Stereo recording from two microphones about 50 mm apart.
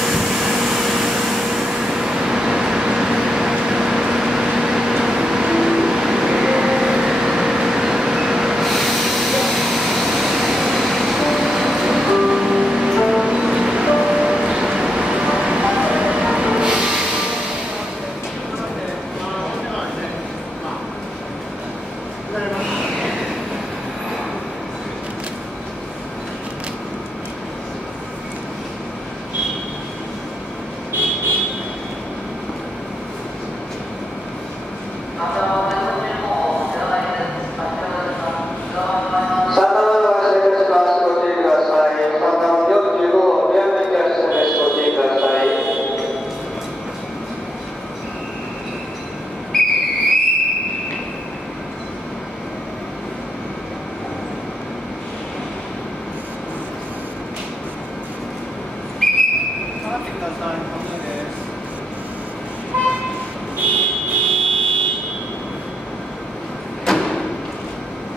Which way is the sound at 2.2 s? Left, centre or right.
Centre.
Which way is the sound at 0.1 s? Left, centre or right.
Centre.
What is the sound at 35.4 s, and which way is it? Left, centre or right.
Clip-clop, centre.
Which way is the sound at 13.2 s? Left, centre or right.
Centre.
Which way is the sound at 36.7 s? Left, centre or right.
Centre.